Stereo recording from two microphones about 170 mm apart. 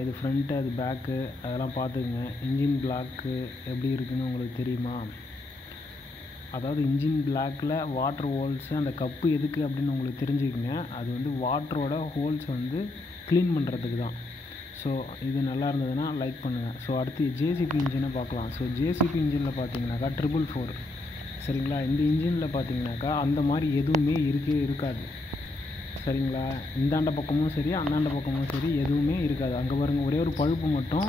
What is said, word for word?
இது ஃப்ரண்ட்டு அது பேக்கு அதெல்லாம் பார்த்துக்குங்க. இன்ஜின் பிளாக்கு எப்படி இருக்குதுன்னு உங்களுக்கு தெரியுமா? அதாவது இன்ஜின் பிளாக்கில் வாட்டர் ஹோல்ஸு அந்த கப்பு எதுக்கு அப்படின்னு உங்களுக்கு தெரிஞ்சுக்கங்க. அது வந்து வாட்டரோட ஹோல்ஸ் வந்து க்ளீன் பண்ணுறதுக்கு தான். ஸோ இது நல்லா இருந்ததுன்னா லைக் பண்ணுங்கள். ஸோ அடுத்து ஜேசிபி இன்ஜினை பார்க்கலாம். ஸோ ஜேசிபி இன்ஜினில் பார்த்தீங்கன்னாக்கா ட்ரிபிள் ஃபோர் சரிங்களா. இந்த இன்ஜினில் பார்த்தீங்கன்னாக்கா அந்த மாதிரி எதுவுமே இருக்கவே இருக்காது சரிங்களா. இந்தாண்ட பக்கமும் சரி அந்தாண்ட பக்கமும் சரி எதுவுமே இருக்காது. அங்கே பாருங்கள் ஒரே ஒரு பழுப்பு மட்டும்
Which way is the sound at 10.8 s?
35° left (ahead or behind).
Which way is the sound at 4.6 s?
15° left (ahead or behind).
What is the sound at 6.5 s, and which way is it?
Speech, 30° left (ahead or behind).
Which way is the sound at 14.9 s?
35° left (ahead or behind).